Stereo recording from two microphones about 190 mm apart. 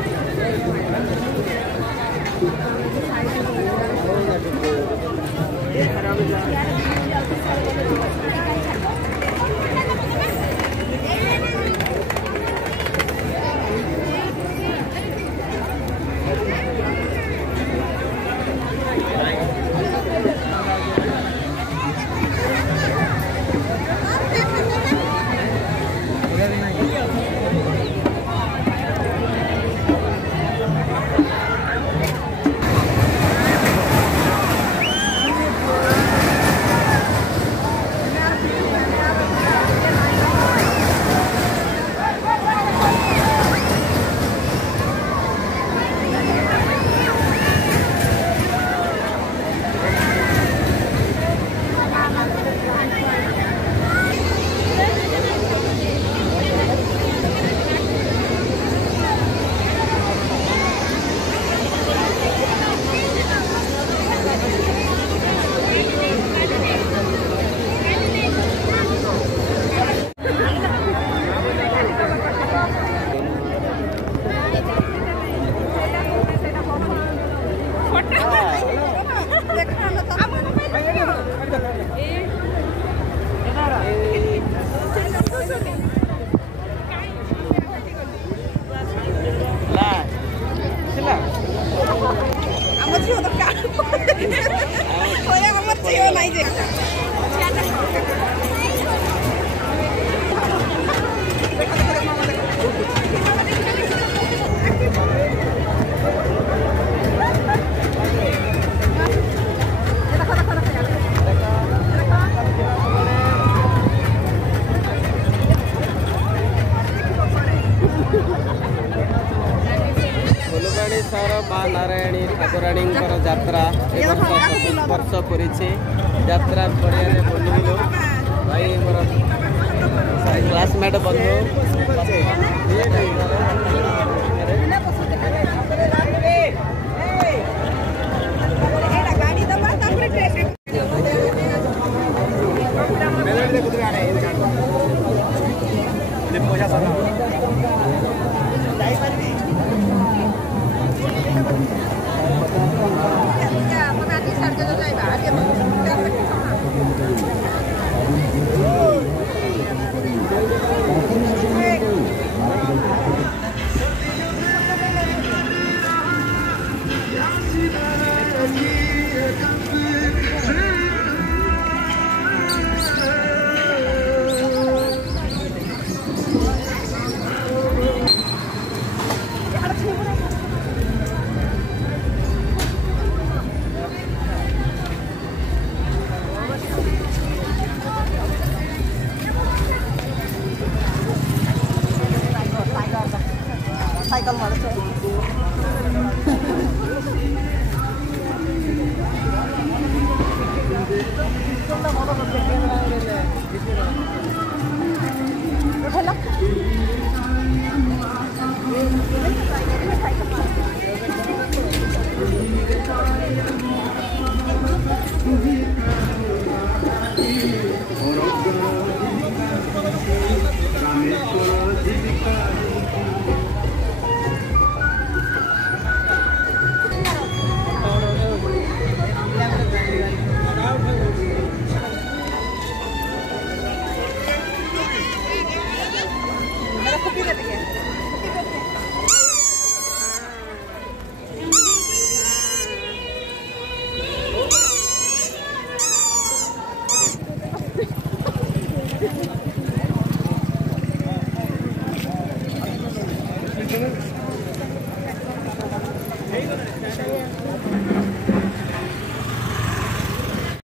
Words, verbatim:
नारायणी ठाकुराणी यात्रा वर्ष कर यात्रा बुलू भाई मोर क्लासमेट बंधु साइकल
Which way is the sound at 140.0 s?
45° left (ahead or behind).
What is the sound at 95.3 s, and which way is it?
Vehicle, 35° left (ahead or behind).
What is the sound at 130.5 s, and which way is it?
Speech, 10° right (ahead or behind).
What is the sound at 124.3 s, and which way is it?
Speech, 60° left (ahead or behind).